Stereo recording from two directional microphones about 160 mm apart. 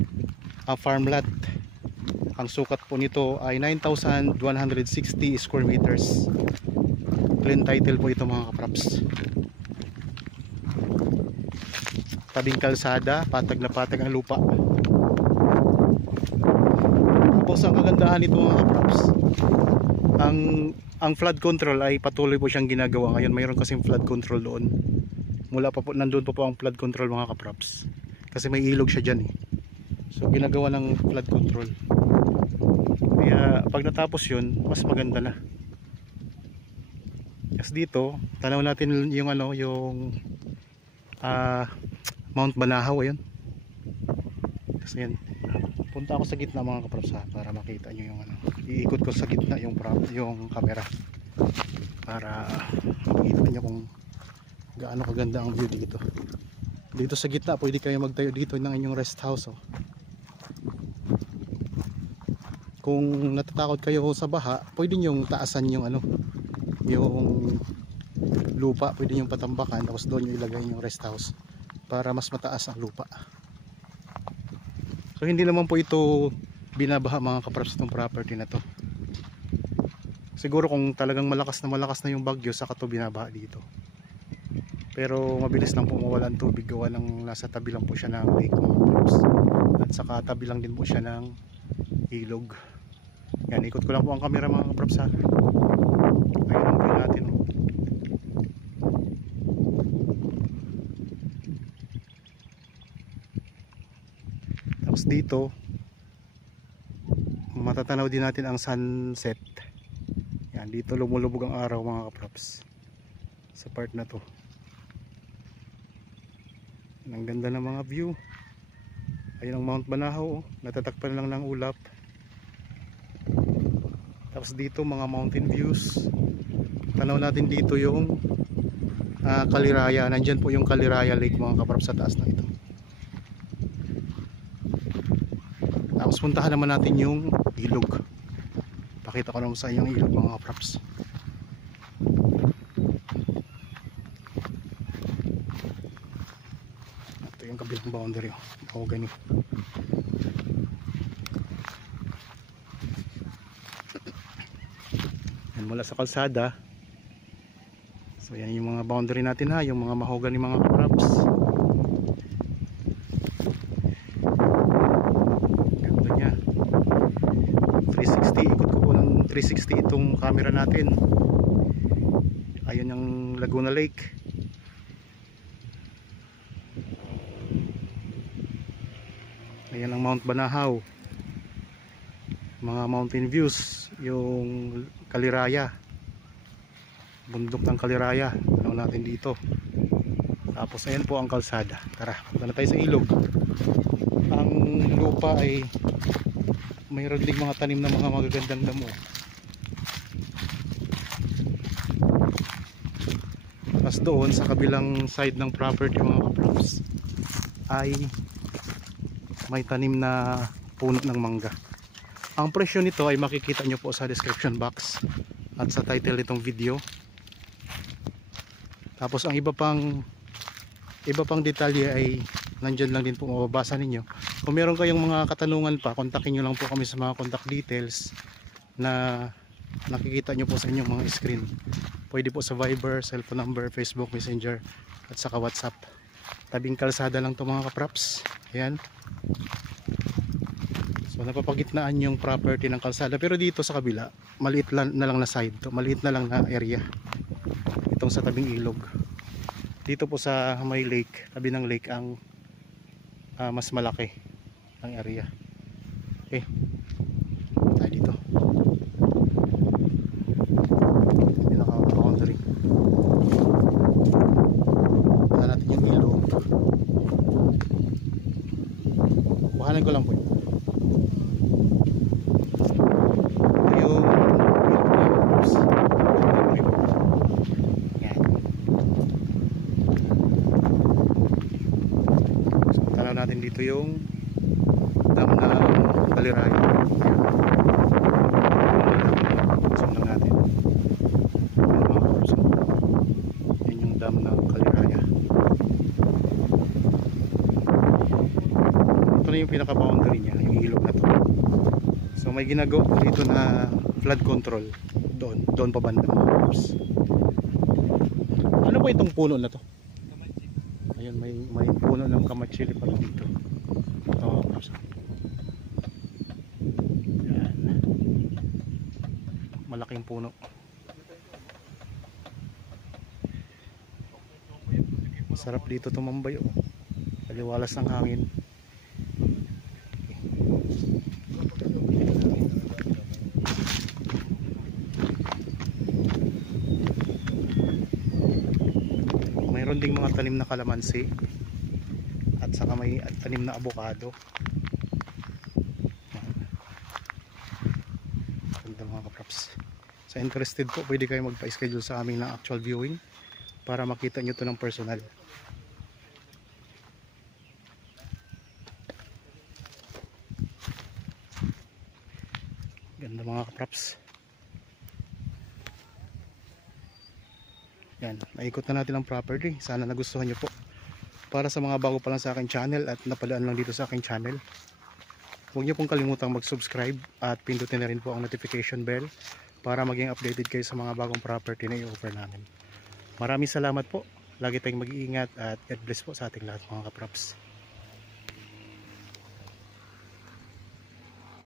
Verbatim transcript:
uh, farmland. Ang sukat po nito ay nine thousand one hundred sixty square meters. Clean title po ito mga kapraps. Tabing kalsada, patag na patag ang lupa. Tapos ang kagandahan nito mga kapraps, ang, ang flood control ay patuloy po siyang ginagawa. Ngayon mayroon kasing flood control doon. Mula pa po, nandun po po ang flood control mga kapraps. Kasi may ilog siya dyan eh. So ginagawa ng flood control. Kaya pag natapos yun, mas maganda na. Kasi dito, tanaw natin yung ano, yung uh, Mount Banahaw, ayun. Kasi yan. Punta ako sa gitna mga kapraps ha, para makita nyo yung ano. Iikot ko sa gitna yung, yung camera. Para uh, makita nyo kung gaano kaganda ang view dito. Dito sa gitna, pwede kayo magtayo dito ng inyong rest house. Oh. Kung natatakot kayo sa baha, pwede nyong taasan yung ano, yung lupa, pwede nyong patambakan tapos doon nyo ilagay yung rest house para mas mataas ang lupa. So hindi naman po ito binabaha mga kapraps itong property na to. Siguro kung talagang malakas na malakas na yung bagyo, saka to binabaha dito. Pero mabilis lang po mawala ang tubig gawa ng nasa tabi lang po siya ng lake mga kapraps. At saka tabi lang din po siya ng ilog. Yan, ikot ko lang po ang camera mga kapraps ha. Ayun ang view natin oh. Tapos dito matatanaw din natin ang sunset. Yan, dito lumulubog ang araw mga kapraps sa part na to. Ang ganda ng mga view. Ayun ang Mount Banahaw oh. Natatakpan lang ng ulap. Tapos dito mga mountain views. Tanaw natin dito yung uh, Kaliraya. Nandyan po yung Kaliraya Lake mga kapraps sa taas na ito. Tapos puntahan naman natin yung ilog. Pakita ko naman sa inyo yung ilog mga kapraps. Ito yung kabilang boundary. O ganito. Mula sa kalsada. So yan yung mga boundary natin ha, yung mga mahogany mga kapraps. Ganda niya. three sixty, ikot ko po ng three sixty itong camera natin. Ayun yung Laguna Lake. Ayan ang Mount Banahaw. Mga mountain views, yung Kaliraya, bundok ng Kaliraya, ano natin dito. Tapos ayan po ang kalsada. Tara, punta na tayo sa ilog. Ang lupa ay mayroon din mga tanim na mga magagandang damo. Tapos doon sa kabilang side ng property mga kapraps ay may tanim na puno ng mangga. Ang presyo nito ay makikita nyo po sa description box at sa title nitong video. Tapos ang iba pang iba pang detalye ay nandyan lang din po, mababasa ninyo. Kung meron kayong mga katanungan pa, kontakin nyo lang po kami sa mga contact details na nakikita nyo po sa inyong mga screen. Pwede po sa Viber, cellphone number, Facebook Messenger at saka WhatsApp. Tabing kalsada lang to mga kapraps. Ayan. So napapagitnaan yung property ng kalsada, pero dito sa kabila maliit lang na lang na side to, maliit na lang na area itong sa tabing ilog. Dito po sa may lake, tabi ng lake ang uh, mas malaki ang area. Okay, tayo dito. Pinaka-boundary. Tignan natin yung ilog. Buhanan ko lang po. Natin dito yung dam ng Balirayo. Zoom lang natin. Yan yung dam ng Balirayo. Ito na yung pinaka boundary niya, yung ilog na to. So may ginagawa dito na flood control doon, doon pa banda. Oops. Ano po itong puno na to? Ayun, may may puno ng kamatsili pa dito. Oh, yan. Malaking puno. Sarap dito tumambay, oh. Aliwalas ng hangin. Mayroon ding mga tanim na kalamansi at saka may tanim na avocado. Ganda mga kaprops. Sa interested po, pwede kayo magpa-schedule sa amin ng actual viewing para makita nyo to ng personal. Ganda mga kaprops. Yan, naikot na natin ang property. Sana nagustuhan nyo po. Para sa mga bago pa lang sa aking channel at napadaan lang dito sa aking channel, huwag nyo pong kalimutang mag-subscribe at pindutin na rin po ang notification bell para maging updated kayo sa mga bagong property na i-offer namin. Maraming salamat po. Lagi tayong mag-iingat at God bless po sa ating lahat mga kaprops.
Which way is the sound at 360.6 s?
Centre (ahead or behind).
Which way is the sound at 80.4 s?
20° left (ahead or behind).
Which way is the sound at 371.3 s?
25° left (ahead or behind).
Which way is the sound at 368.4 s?
25° left (ahead or behind).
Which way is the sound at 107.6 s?
15° left (ahead or behind).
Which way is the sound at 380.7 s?
15° left (ahead or behind).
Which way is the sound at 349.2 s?
Centre (ahead or behind).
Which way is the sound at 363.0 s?
10° left (ahead or behind).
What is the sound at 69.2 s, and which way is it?
Speech, 35° right (ahead or behind).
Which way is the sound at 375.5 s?
20° left (ahead or behind).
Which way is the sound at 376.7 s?
5° left (ahead or behind).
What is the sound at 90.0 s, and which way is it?
Speech, 20° left (ahead or behind).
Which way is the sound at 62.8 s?
35° right (ahead or behind).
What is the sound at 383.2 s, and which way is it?
Speech, 10° left (ahead or behind).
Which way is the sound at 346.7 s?
5° right (ahead or behind).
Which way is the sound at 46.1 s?
30° left (ahead or behind).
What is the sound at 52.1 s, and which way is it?
Speech, 10° left (ahead or behind).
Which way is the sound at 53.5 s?
15° right (ahead or behind).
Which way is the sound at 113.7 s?
10° left (ahead or behind).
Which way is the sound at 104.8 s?
20° left (ahead or behind).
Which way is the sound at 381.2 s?
5° left (ahead or behind).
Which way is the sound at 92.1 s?
15° left (ahead or behind).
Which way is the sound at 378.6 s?
15° left (ahead or behind).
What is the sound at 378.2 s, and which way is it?
Speech, centre (ahead or behind).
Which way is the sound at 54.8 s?
30° right (ahead or behind).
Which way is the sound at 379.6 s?
20° left (ahead or behind).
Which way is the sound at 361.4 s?
Centre (ahead or behind).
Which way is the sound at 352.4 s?
25° left (ahead or behind).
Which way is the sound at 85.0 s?
15° left (ahead or behind).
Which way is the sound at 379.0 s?
Centre (ahead or behind).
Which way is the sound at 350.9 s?
25° left (ahead or behind).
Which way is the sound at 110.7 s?
15° left (ahead or behind).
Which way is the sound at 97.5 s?
90° right.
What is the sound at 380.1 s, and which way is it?
Speech, 5° right (ahead or behind).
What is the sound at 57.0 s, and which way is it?
Speech, 35° right (ahead or behind).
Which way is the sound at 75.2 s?
15° left (ahead or behind).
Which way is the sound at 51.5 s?
10° right (ahead or behind).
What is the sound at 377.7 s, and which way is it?
Speech, 20° left (ahead or behind).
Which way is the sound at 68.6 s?
35° right (ahead or behind).